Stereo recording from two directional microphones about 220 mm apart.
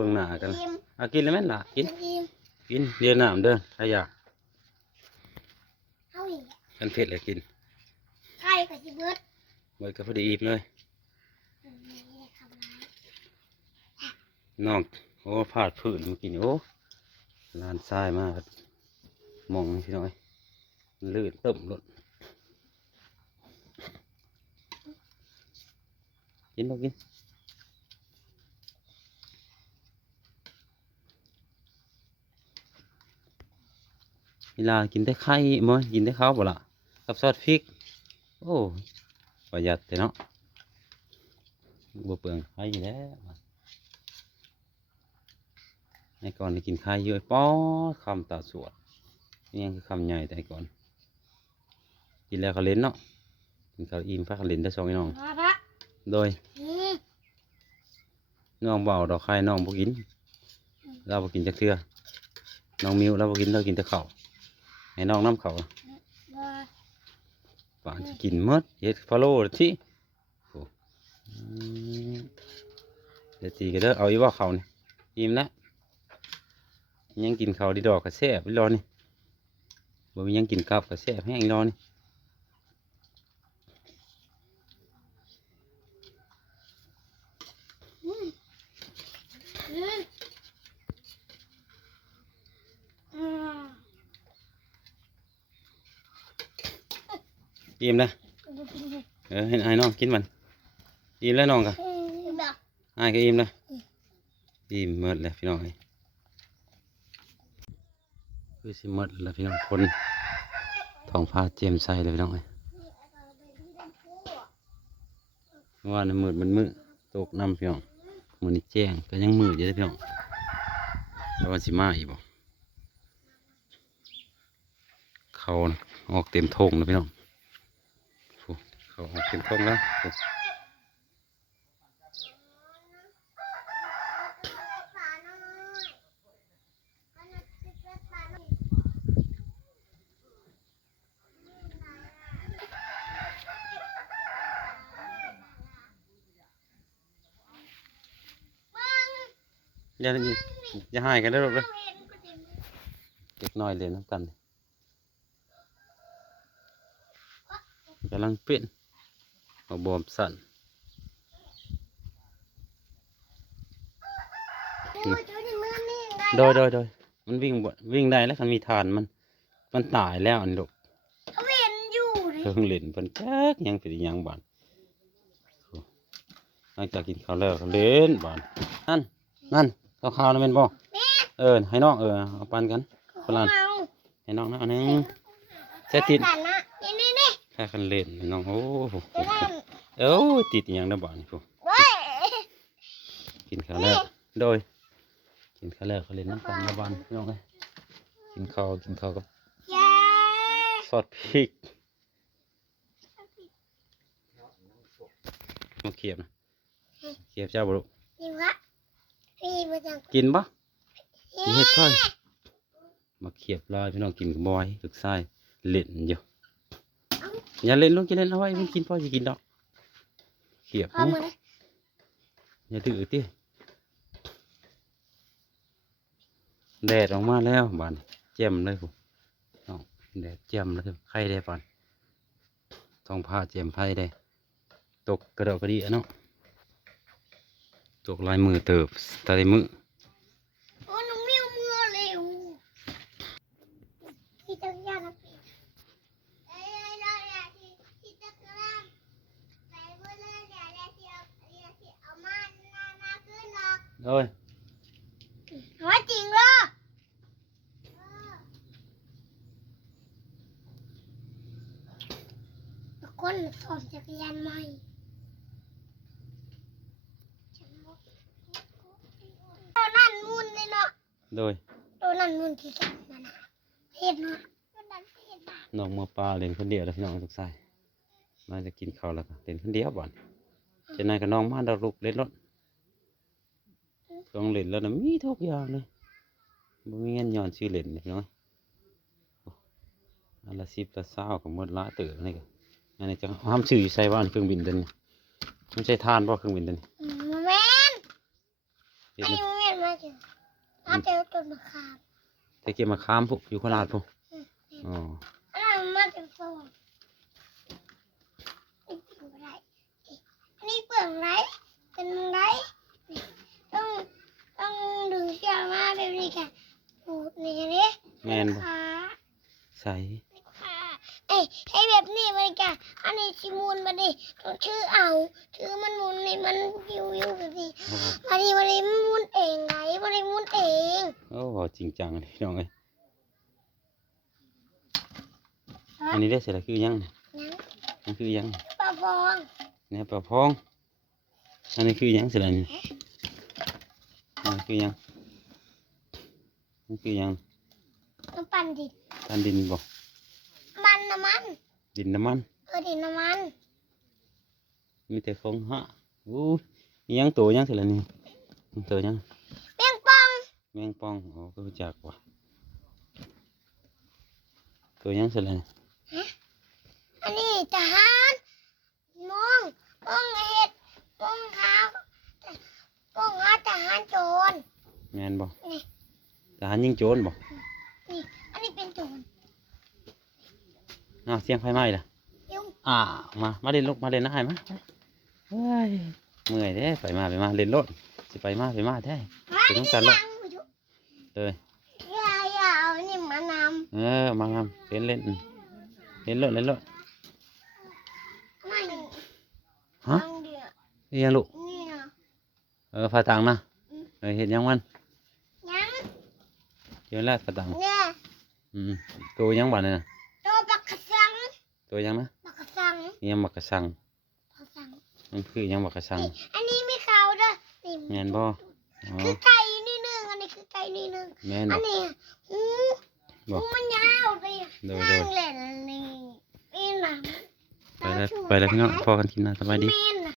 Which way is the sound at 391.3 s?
15° right (ahead or behind).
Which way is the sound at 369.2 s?
10° right (ahead or behind).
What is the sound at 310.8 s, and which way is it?
Babbling, 20° right (ahead or behind).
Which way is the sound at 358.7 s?
15° right (ahead or behind).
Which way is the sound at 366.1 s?
25° right (ahead or behind).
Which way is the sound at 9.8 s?
5° right (ahead or behind).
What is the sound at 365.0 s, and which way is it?
Speech, 15° right (ahead or behind).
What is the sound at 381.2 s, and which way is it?
Speech, 5° right (ahead or behind).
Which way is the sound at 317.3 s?
20° right (ahead or behind).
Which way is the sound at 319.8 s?
10° right (ahead or behind).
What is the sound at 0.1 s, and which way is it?
Speech, 10° right (ahead or behind).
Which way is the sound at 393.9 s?
10° right (ahead or behind).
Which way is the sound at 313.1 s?
15° right (ahead or behind).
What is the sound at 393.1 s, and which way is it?
Child singing, 10° right (ahead or behind).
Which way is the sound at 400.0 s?
15° right (ahead or behind).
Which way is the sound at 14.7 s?
5° right (ahead or behind).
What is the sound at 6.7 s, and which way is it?
Speech, 5° right (ahead or behind).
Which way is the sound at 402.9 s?
10° right (ahead or behind).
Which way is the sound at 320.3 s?
30° right (ahead or behind).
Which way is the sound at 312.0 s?
20° right (ahead or behind).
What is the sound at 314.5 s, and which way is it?
Child singing, 20° right (ahead or behind).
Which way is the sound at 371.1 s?
20° right (ahead or behind).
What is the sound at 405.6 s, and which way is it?
Cat, 30° right (ahead or behind).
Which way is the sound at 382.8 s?
Centre (ahead or behind).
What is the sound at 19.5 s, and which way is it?
Speech, centre (ahead or behind).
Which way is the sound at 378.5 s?
20° right (ahead or behind).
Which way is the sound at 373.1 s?
15° right (ahead or behind).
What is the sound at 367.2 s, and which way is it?
A child's voice, 20° right (ahead or behind).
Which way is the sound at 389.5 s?
30° right (ahead or behind).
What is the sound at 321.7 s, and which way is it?
Child singing, 20° right (ahead or behind).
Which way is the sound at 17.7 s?
5° right (ahead or behind).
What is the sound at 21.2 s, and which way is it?
Speech, 10° right (ahead or behind).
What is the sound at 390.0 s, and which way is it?
Babbling, 30° right (ahead or behind).